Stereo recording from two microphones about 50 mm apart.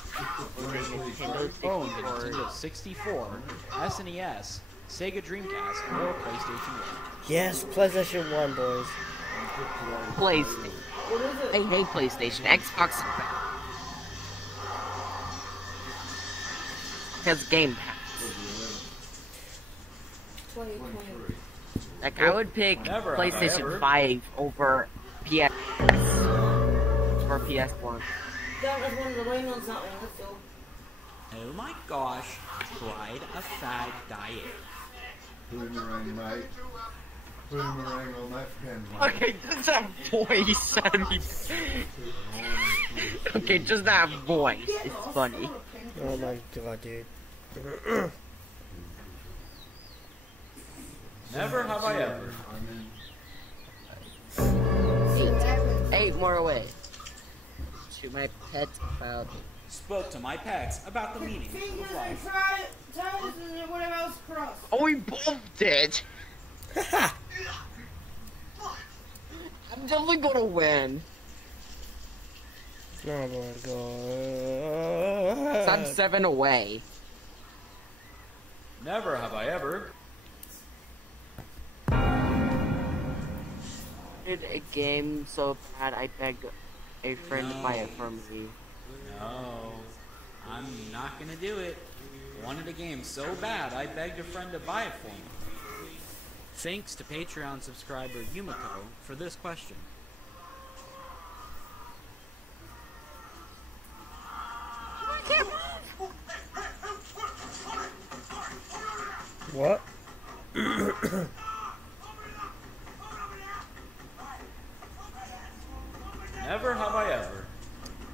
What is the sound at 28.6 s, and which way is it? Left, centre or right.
Speech, centre.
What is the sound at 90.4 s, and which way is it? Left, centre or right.
Speech, centre.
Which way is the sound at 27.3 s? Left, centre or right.
Right.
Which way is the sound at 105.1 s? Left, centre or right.
Right.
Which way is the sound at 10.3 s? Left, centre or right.
Right.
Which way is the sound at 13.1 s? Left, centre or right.
Centre.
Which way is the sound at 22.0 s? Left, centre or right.
Right.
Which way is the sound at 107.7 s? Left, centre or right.
Right.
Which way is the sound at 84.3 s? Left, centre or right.
Right.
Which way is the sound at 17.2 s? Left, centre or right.
Right.